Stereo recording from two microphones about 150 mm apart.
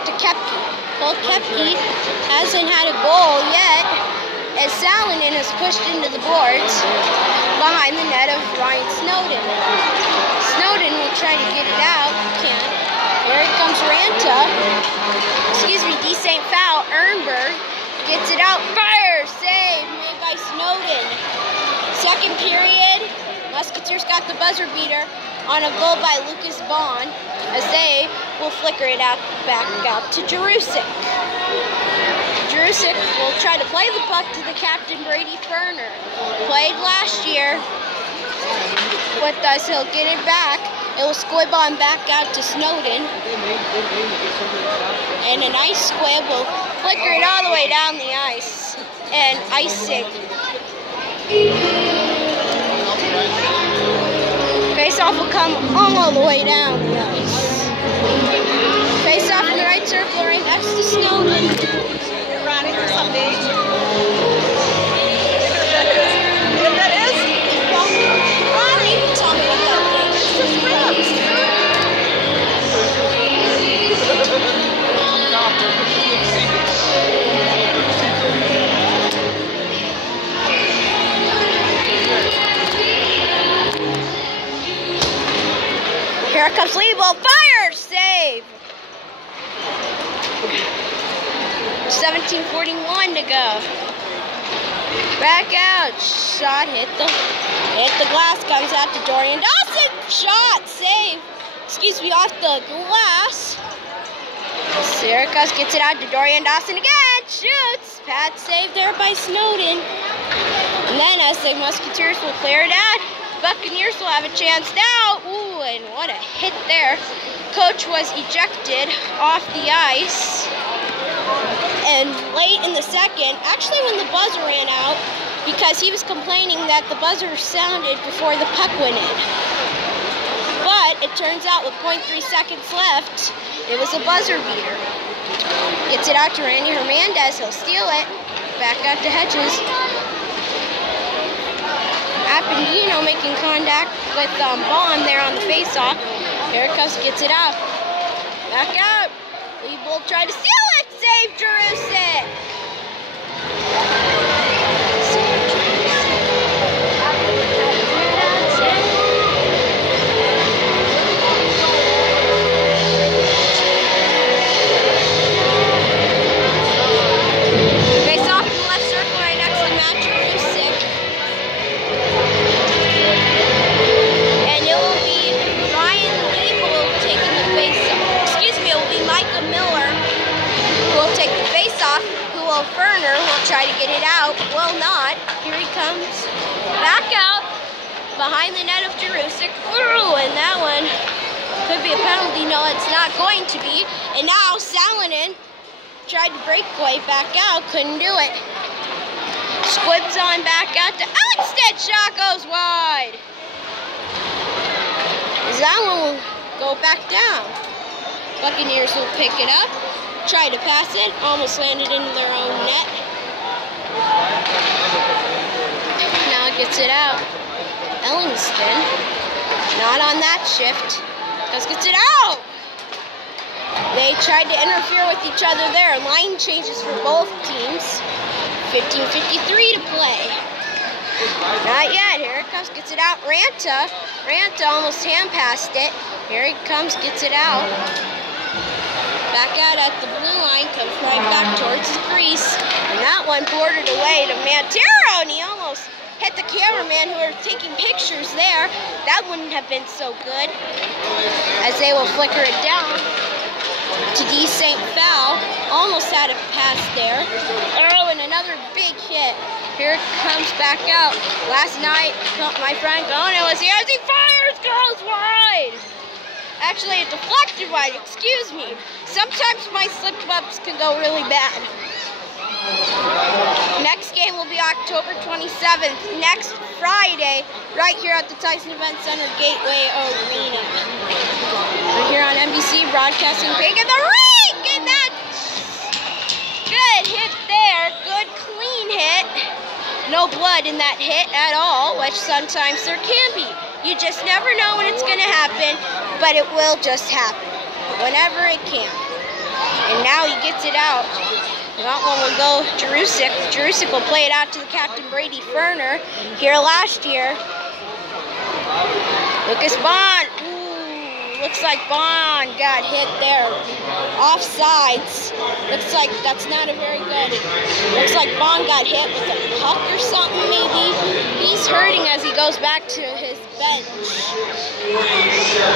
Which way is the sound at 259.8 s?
15° right (ahead or behind).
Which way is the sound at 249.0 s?
10° right (ahead or behind).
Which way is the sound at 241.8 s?
15° right (ahead or behind).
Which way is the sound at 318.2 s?
40° right (ahead or behind).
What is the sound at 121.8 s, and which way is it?
A woman's voice, 30° right (ahead or behind).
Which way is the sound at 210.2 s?
50° right (ahead or behind).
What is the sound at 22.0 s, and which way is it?
A woman's voice, 40° right (ahead or behind).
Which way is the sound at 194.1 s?
50° right (ahead or behind).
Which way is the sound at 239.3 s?
40° right (ahead or behind).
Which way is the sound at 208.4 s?
55° right (ahead or behind).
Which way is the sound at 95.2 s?
20° right (ahead or behind).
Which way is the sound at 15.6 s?
10° right (ahead or behind).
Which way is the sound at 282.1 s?
25° right (ahead or behind).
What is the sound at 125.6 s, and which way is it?
A woman's voice, 35° right (ahead or behind).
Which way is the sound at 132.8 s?
35° right (ahead or behind).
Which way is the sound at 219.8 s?
25° right (ahead or behind).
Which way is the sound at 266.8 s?
Centre (ahead or behind).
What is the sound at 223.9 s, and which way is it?
A woman's voice, 35° right (ahead or behind).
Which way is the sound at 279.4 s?
40° right (ahead or behind).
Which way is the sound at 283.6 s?
15° right (ahead or behind).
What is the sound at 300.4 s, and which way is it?
A woman's voice, 5° left (ahead or behind).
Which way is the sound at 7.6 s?
20° right (ahead or behind).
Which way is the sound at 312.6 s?
25° right (ahead or behind).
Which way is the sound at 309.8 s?
10° right (ahead or behind).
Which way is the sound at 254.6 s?
35° right (ahead or behind).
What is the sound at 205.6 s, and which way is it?
A child's voice, 25° right (ahead or behind).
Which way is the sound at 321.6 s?
20° right (ahead or behind).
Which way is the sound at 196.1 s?
40° right (ahead or behind).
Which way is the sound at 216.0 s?
25° right (ahead or behind).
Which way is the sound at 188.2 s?
5° left (ahead or behind).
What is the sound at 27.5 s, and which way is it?
A woman's voice, 30° right (ahead or behind).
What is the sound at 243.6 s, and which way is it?
Speech, 10° right (ahead or behind).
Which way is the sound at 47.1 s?
15° right (ahead or behind).